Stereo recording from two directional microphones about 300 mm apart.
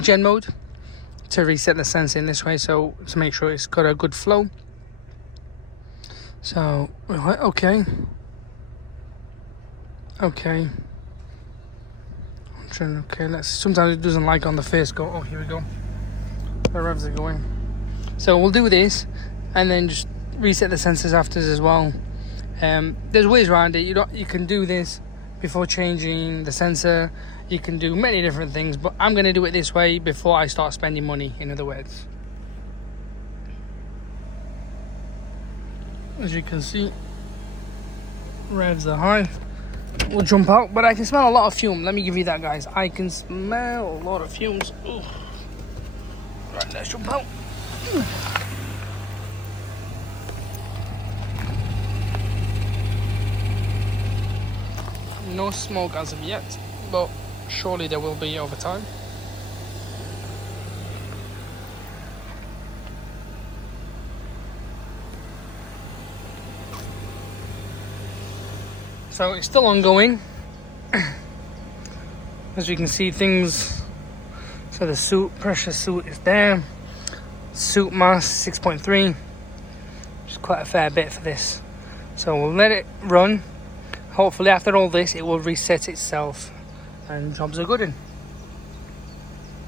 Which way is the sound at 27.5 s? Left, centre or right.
Centre.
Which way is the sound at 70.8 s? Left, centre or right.
Centre.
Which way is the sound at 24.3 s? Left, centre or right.
Centre.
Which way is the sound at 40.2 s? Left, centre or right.
Centre.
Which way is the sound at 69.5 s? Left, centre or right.
Left.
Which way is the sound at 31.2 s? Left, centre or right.
Centre.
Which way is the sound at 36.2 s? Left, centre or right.
Centre.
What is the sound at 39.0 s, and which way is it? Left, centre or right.
Speech, centre.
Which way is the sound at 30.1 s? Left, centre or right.
Left.